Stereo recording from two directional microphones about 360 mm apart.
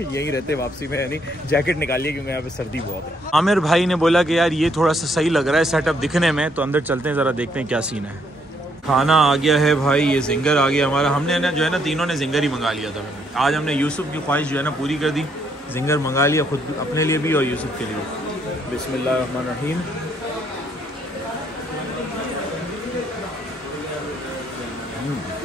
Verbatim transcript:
यहीं रहते वापसी में, यानी जैकेट निकालिए क्योंकि यहाँ पे सर्दी बहुत है। आमिर भाई ने बोला कि यार ये थोड़ा सा सही लग रहा है सेटअप दिखने में, तो अंदर चलते हैं जरा देखते हैं क्या सीन है। खाना आ गया है भाई, ये जिंगर आ गया हमारा। हमने ना जो है ना तीनों ने जिंगर ही मंगा लिया था। आज हमने यूसुफ की ख्वाहिश जो है ना पूरी कर दी, जिंगर मंगा लिया खुद अपने लिए भी और यूसुफ के लिए। बिस्मिल्लाहिर्रहमानिर्रहीम।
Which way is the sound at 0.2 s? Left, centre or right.
Left.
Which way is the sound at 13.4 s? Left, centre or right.
Centre.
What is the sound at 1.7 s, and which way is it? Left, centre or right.
Speech, left.